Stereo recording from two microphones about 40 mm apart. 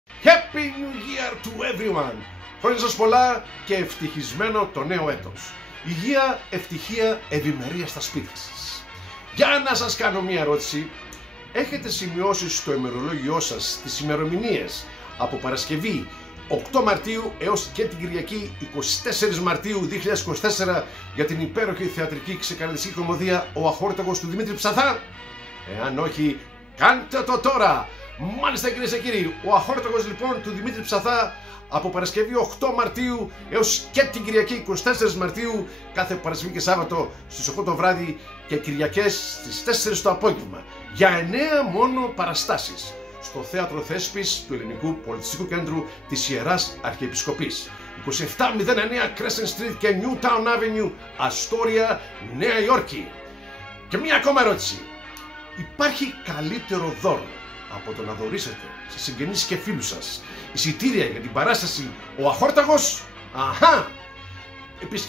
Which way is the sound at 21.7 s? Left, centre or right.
Centre.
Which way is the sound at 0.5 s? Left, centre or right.
Left.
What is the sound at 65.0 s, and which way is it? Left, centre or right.
Speech, centre.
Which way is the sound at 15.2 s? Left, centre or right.
Left.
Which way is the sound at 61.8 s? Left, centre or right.
Left.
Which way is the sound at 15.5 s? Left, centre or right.
Centre.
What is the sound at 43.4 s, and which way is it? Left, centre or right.
Speech, centre.